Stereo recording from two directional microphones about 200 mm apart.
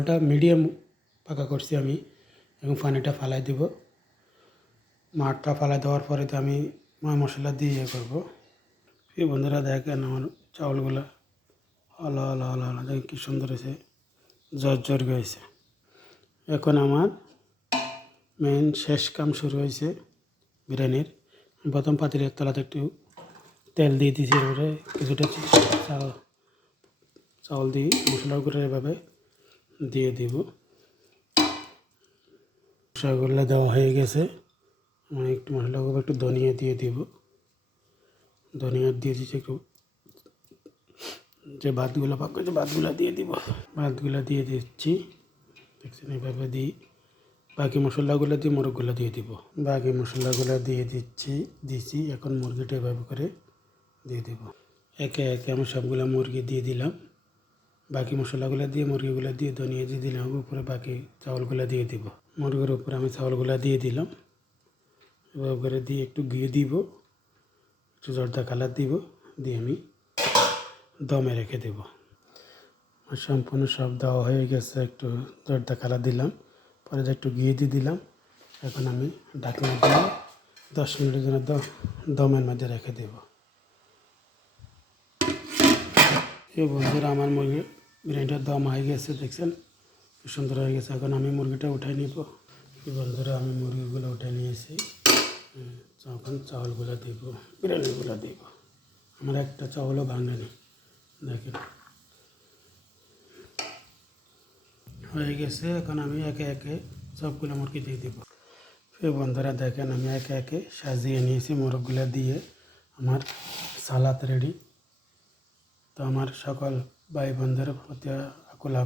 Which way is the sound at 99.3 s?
10° left (ahead or behind).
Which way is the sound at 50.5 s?
10° left (ahead or behind).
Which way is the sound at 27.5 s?
10° left (ahead or behind).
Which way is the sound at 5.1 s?
5° left (ahead or behind).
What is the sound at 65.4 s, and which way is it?
A man's voice, 10° left (ahead or behind).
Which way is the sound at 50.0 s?
5° right (ahead or behind).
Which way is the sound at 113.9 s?
10° left (ahead or behind).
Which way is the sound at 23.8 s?
5° right (ahead or behind).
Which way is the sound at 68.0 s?
10° left (ahead or behind).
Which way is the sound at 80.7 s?
25° left (ahead or behind).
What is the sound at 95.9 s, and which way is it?
Speech, 5° left (ahead or behind).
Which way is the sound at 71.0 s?
Centre (ahead or behind).